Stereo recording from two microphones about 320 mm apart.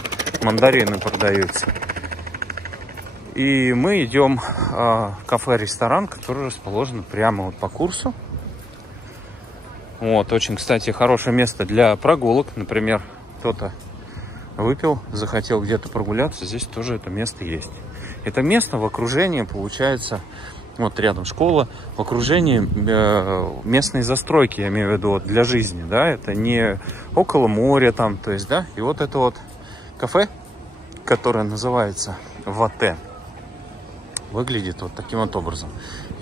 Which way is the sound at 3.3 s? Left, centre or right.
Centre.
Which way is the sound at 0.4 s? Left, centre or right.
Centre.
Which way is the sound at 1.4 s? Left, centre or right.
Right.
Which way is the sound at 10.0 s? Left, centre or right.
Centre.